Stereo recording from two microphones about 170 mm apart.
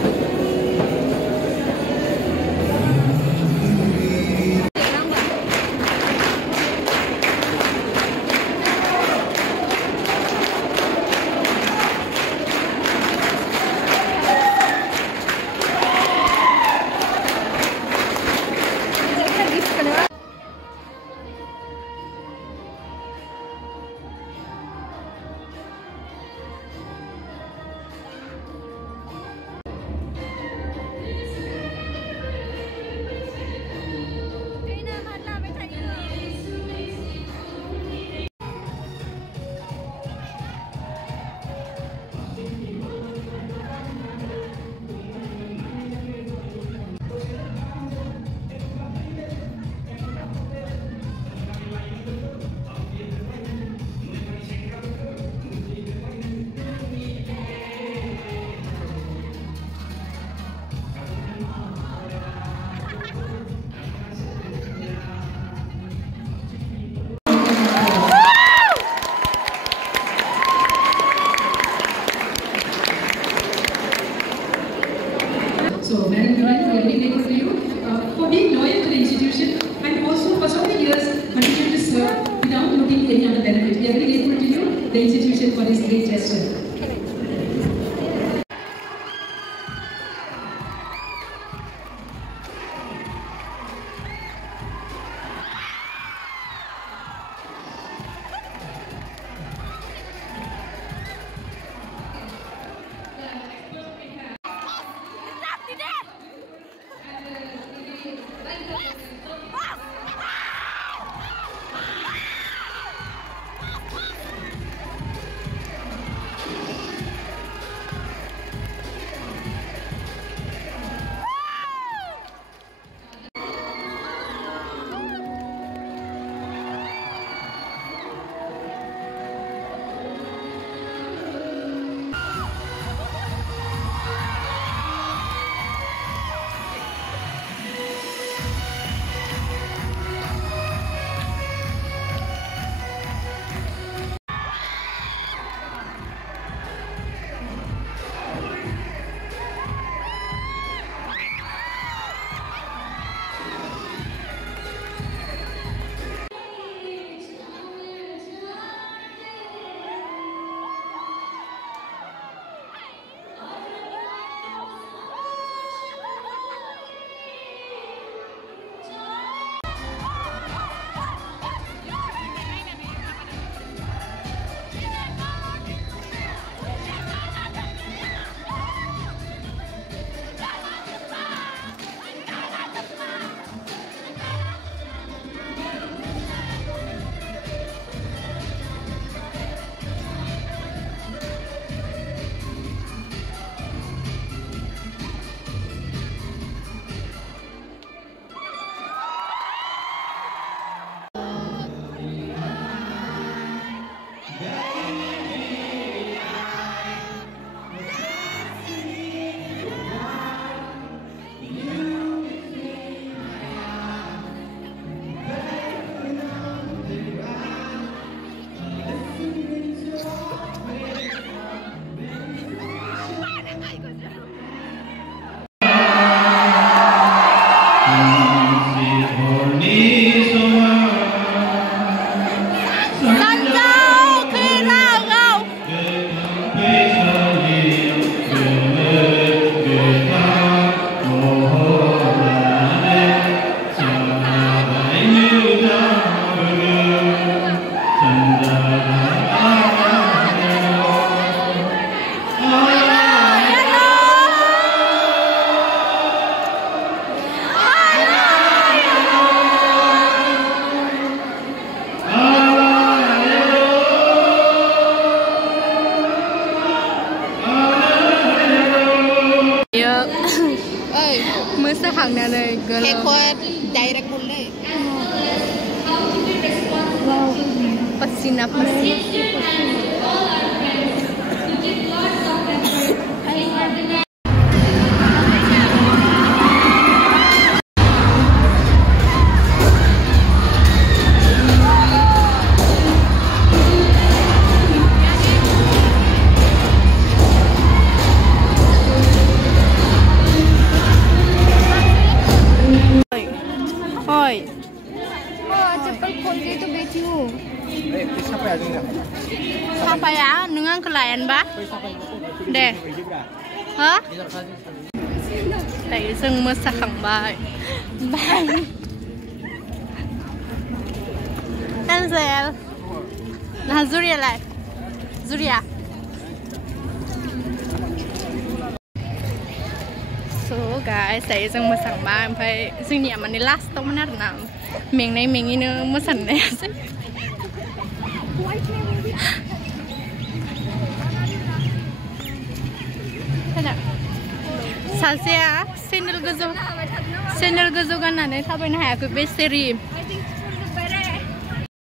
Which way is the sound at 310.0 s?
Centre (ahead or behind).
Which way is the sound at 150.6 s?
40° left (ahead or behind).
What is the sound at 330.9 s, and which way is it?
Speech, 5° right (ahead or behind).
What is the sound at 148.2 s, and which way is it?
Music, centre (ahead or behind).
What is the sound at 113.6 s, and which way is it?
Music, 35° left (ahead or behind).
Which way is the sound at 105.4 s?
5° left (ahead or behind).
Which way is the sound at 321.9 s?
15° left (ahead or behind).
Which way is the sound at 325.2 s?
10° left (ahead or behind).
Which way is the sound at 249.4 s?
20° left (ahead or behind).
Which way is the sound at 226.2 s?
20° left (ahead or behind).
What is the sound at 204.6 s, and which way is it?
Music, centre (ahead or behind).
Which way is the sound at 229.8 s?
Centre (ahead or behind).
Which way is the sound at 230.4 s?
Centre (ahead or behind).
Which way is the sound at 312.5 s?
Centre (ahead or behind).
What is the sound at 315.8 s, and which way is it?
A woman's voice, centre (ahead or behind).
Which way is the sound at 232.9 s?
Centre (ahead or behind).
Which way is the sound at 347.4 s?
5° left (ahead or behind).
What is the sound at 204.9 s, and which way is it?
Music, 20° right (ahead or behind).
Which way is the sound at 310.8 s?
5° left (ahead or behind).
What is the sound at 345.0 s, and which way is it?
A woman's voice, 10° right (ahead or behind).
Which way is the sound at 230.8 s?
Centre (ahead or behind).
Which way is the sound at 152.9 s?
20° left (ahead or behind).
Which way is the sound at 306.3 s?
40° left (ahead or behind).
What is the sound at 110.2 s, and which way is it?
Screaming, centre (ahead or behind).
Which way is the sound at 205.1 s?
Centre (ahead or behind).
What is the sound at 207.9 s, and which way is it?
Crowd, 75° left (ahead or behind).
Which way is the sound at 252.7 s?
Centre (ahead or behind).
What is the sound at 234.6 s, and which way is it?
Music, centre (ahead or behind).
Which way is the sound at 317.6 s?
15° left (ahead or behind).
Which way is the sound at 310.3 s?
20° left (ahead or behind).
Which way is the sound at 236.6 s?
Centre (ahead or behind).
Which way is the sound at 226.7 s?
Centre (ahead or behind).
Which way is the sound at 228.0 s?
20° left (ahead or behind).